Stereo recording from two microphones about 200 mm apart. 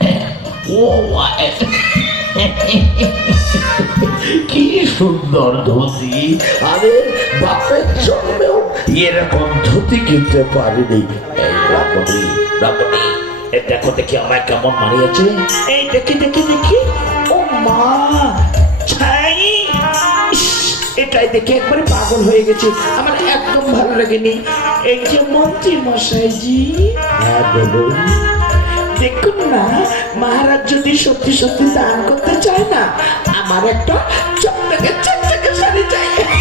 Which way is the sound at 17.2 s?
40° left (ahead or behind).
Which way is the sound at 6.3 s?
40° left (ahead or behind).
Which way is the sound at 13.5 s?
40° left (ahead or behind).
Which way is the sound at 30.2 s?
40° left (ahead or behind).